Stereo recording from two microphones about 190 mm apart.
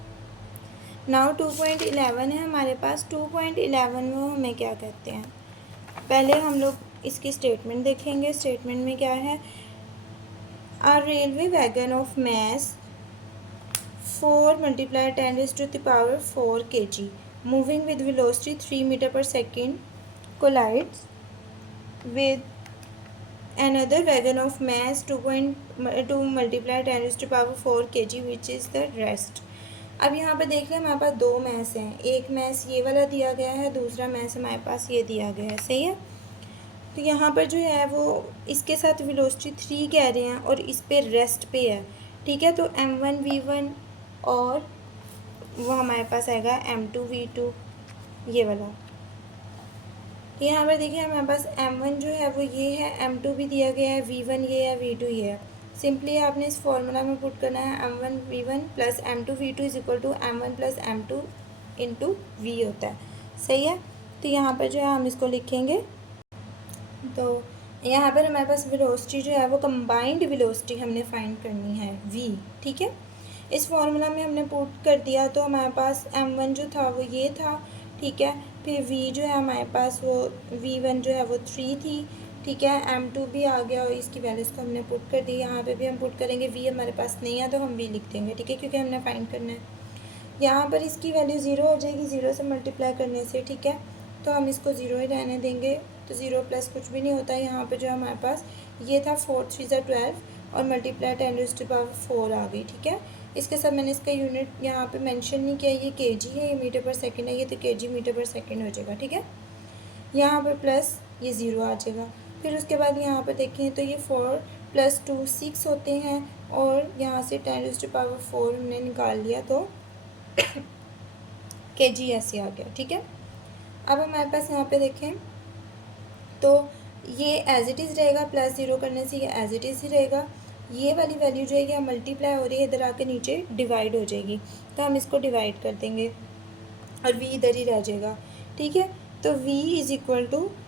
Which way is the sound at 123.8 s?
55° right (ahead or behind).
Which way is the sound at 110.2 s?
50° right (ahead or behind).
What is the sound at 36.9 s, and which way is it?
Child singing, 50° right (ahead or behind).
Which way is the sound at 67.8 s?
50° right (ahead or behind).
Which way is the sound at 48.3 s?
40° right (ahead or behind).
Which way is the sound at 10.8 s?
50° right (ahead or behind).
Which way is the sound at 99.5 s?
50° right (ahead or behind).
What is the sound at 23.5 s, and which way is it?
Child singing, 50° right (ahead or behind).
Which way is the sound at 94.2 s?
55° right (ahead or behind).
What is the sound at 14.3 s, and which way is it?
A woman's voice, 50° right (ahead or behind).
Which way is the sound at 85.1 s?
45° right (ahead or behind).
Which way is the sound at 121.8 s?
45° right (ahead or behind).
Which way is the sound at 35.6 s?
40° right (ahead or behind).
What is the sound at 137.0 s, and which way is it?
A woman's voice, 55° right (ahead or behind).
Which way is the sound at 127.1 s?
45° right (ahead or behind).